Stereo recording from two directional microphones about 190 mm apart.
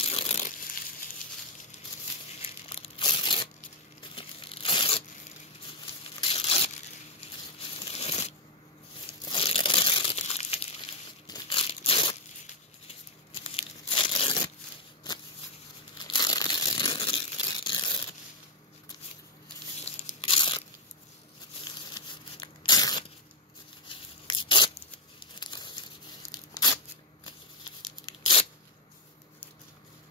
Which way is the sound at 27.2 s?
25° left (ahead or behind).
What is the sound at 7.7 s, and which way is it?
Crumpling, 30° left (ahead or behind).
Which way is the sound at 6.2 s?
30° left (ahead or behind).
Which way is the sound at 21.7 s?
25° left (ahead or behind).